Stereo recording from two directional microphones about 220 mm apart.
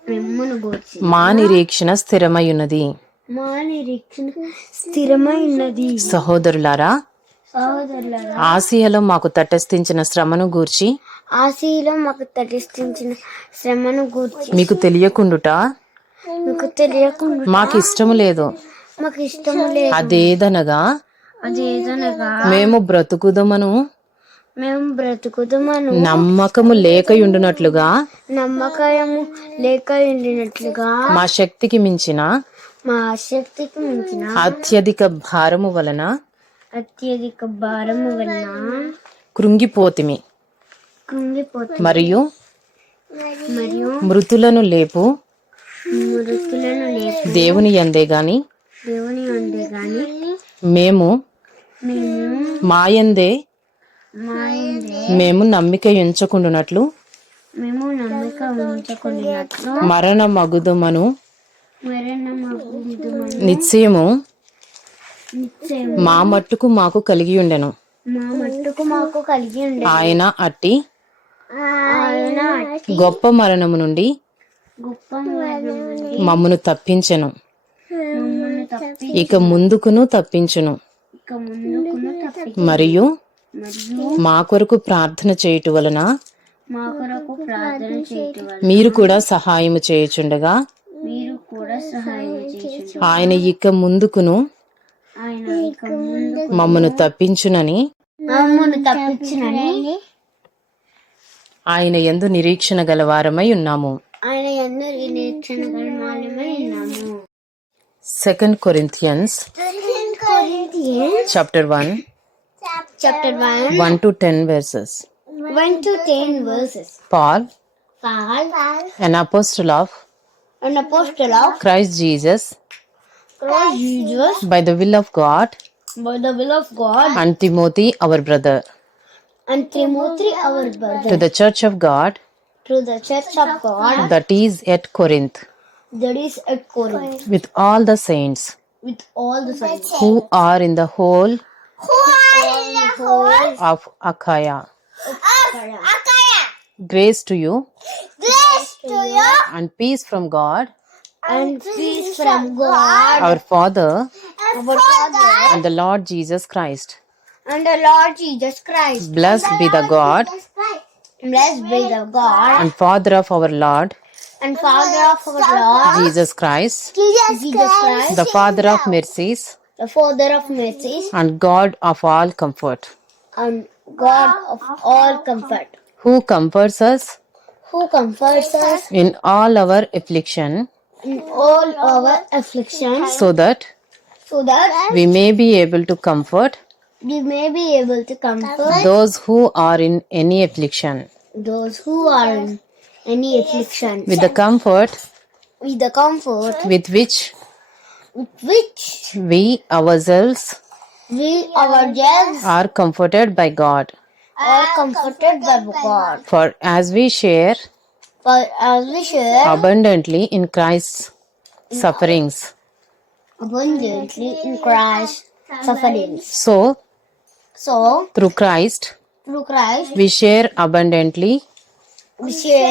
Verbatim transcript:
మిమ్మును గూర్చి మా నిరీక్షణ స్థిరమై ఉన్నది మా నిరీక్షణ స్థిరమై ఉన్నది సహోదరులారా సహోదరులారా ఆసియాలో మాకు తటస్థించిన శ్రమను గూర్చి ఆసియాలో మాకు తటస్థించిన శ్రమను గూర్చి మీకు తెలియకుండుట మీకు తెలియకుండా మాకు ఇష్టము లేదు మాకు ఇష్టము లేదు అదేదనగా అదేదనగా మేము బ్రతుకుదమను మేము బ్రతుకుదమను నమ్మకము లేకయుండునట్లుగా నమ్మకము లేకయుండినట్లుగా మా శక్తికి మించిన మా శక్తికి మించిన అత్యధిక భారము వలన అత్యధిక భారము వలన కృంగిపోతిమి కృంగిపోతిమి మరియు మరియు మృతులను లేపు మృతులను లేపు దేవుని యందే గాని దేవుని యందే గాని మేము మేము మాయందే మాయందే మేము నమ్మిక ఉంచకుండునట్లు మేము నమ్మిక ఉంచకుండునట్లు మరణ మగుదుమను మరణ మగుదుమను నిశ్చయము మా మట్టుకు మాకు కలిగి ఉండెను మా మట్టుకు మాకు కలిగి ఉండెను ఆయన అట్టి ఆయన అట్టి గొప్ప మరణము నుండి గొప్ప మరణము నుండి మమ్మును తప్పించెను మమ్మును తప్పించెను ఇక ముందుకును తప్పించును ఇక ముందుకును తప్పించును మరియు మా కొరకు ప్రార్థన చేయుట వలన మా కొరకు ప్రార్థన చేయుట వలన మీరు కూడా సహాయము చేయుచుండగా మీరు కూడా సహాయం చేయుచుండగా ఆయన ఇక ముందుకును ఆయన ఇక ముందుకు మమ్మును తప్పించునని మమ్మును తప్పించునని ఆయన యందు నిరీక్షణ గలవారమై ఉన్నాము ఆయన యందు నిరీక్షణ గలవారమై ఉన్నాము second Corinthians chapter one chapter one one to ten verses one to ten verses Paul Paul an apostle of an apostle of Christ Jesus Christ Jesus by the will of God by the will of God and Timothy our brother and Timothy our brother to the church of God to the church of God that is at Corinth that is at Corinth with all the saints with all the saints who are in the whole who are in the whole of Achaia of Achaia grace to you grace to you and peace from God and peace from God our Father our Father and the Lord Jesus Christ and the Lord Jesus Christ blessed be the God blessed be the God and Father of our Lord and Father of our Lord Jesus Christ Jesus Christ the Father of mercies the Father of mercies and God of all comfort and God of all comfort who comforts us who comforts us in all our affliction in all our afflictions so that so that we may be able to comfort we may be able to comfort those who are in any affliction those who are in any affliction with the comfort with the comfort with which with which we ourselves we ourselves are comforted by God are comforted by God for as we share for as we share abundantly in Christ's sufferings abundantly in Christ's sufferings so so through Christ through Christ we share abundantly we share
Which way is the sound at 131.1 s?
Centre (ahead or behind).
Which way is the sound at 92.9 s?
25° left (ahead or behind).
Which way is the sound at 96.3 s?
20° left (ahead or behind).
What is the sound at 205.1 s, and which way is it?
A woman's voice, 20° left (ahead or behind).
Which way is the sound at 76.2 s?
25° left (ahead or behind).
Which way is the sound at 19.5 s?
15° left (ahead or behind).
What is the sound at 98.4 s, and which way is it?
A woman's voice, 35° right (ahead or behind).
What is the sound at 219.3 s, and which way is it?
A woman's voice, 20° left (ahead or behind).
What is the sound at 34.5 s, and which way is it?
Speech, centre (ahead or behind).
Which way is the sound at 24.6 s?
Centre (ahead or behind).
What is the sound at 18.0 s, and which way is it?
A woman's voice, 15° left (ahead or behind).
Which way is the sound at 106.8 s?
Centre (ahead or behind).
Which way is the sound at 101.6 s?
15° right (ahead or behind).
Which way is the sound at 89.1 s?
25° left (ahead or behind).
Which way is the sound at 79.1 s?
30° left (ahead or behind).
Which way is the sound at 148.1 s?
15° right (ahead or behind).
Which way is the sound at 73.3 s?
30° left (ahead or behind).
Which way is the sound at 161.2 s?
30° left (ahead or behind).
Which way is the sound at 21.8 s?
Centre (ahead or behind).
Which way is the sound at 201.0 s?
30° left (ahead or behind).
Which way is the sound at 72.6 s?
15° left (ahead or behind).